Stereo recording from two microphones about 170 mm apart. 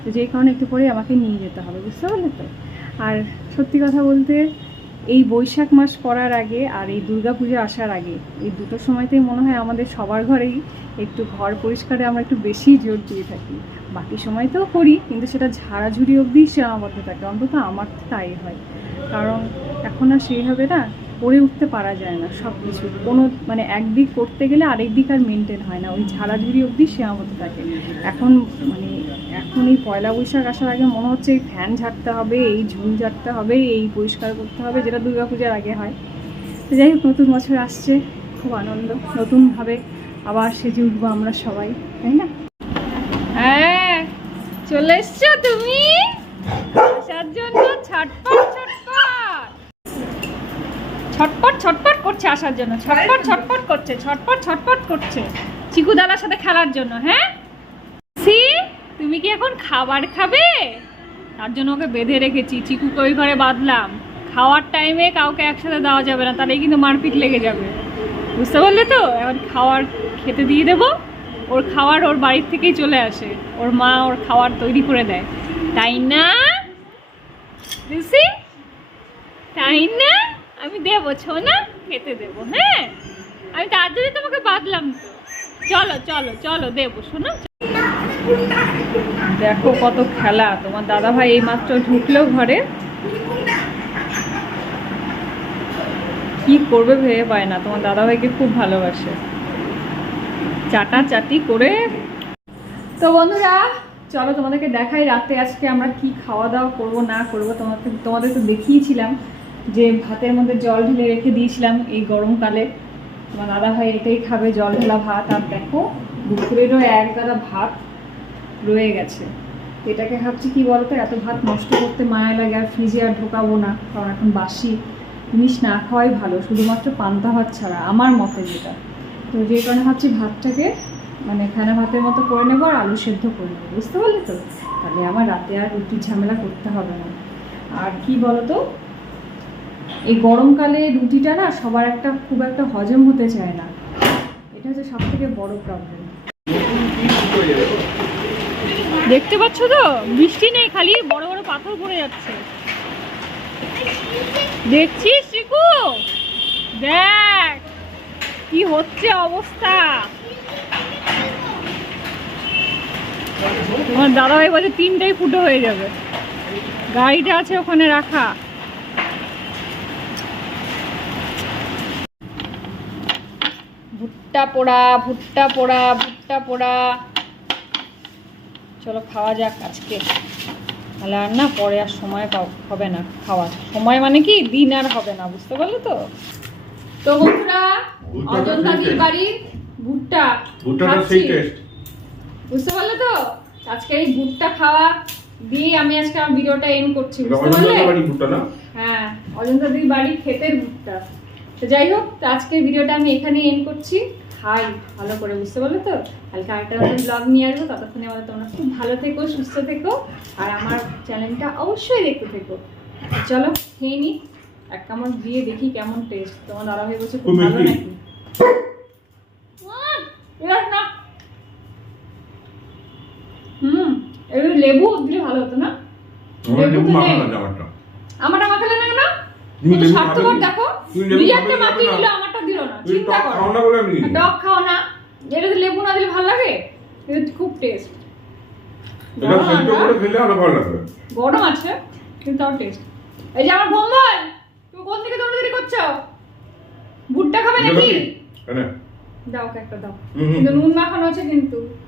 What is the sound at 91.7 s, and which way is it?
A woman's voice, 5° right (ahead or behind).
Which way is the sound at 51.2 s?
5° left (ahead or behind).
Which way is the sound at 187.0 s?
20° right (ahead or behind).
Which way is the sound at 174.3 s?
Centre (ahead or behind).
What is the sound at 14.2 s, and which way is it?
A woman's voice, 15° right (ahead or behind).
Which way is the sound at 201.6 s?
20° right (ahead or behind).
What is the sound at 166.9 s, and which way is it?
Speech, 5° right (ahead or behind).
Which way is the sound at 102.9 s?
15° right (ahead or behind).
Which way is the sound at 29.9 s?
15° right (ahead or behind).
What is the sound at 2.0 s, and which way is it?
A woman's voice, 5° right (ahead or behind).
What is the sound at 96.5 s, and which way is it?
A woman's voice, 5° right (ahead or behind).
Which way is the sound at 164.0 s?
10° right (ahead or behind).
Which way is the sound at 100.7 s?
5° right (ahead or behind).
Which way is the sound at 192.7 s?
20° right (ahead or behind).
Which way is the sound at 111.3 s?
40° right (ahead or behind).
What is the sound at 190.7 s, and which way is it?
Speech, 10° left (ahead or behind).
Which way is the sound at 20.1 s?
15° right (ahead or behind).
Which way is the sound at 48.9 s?
5° left (ahead or behind).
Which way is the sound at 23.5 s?
10° right (ahead or behind).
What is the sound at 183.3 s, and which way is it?
Speech, centre (ahead or behind).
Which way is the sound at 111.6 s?
50° right (ahead or behind).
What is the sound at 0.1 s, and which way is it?
A woman's voice, 15° right (ahead or behind).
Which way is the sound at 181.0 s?
Centre (ahead or behind).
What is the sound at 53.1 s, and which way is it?
A woman's voice, 5° left (ahead or behind).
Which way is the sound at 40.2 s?
10° right (ahead or behind).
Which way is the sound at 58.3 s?
5° right (ahead or behind).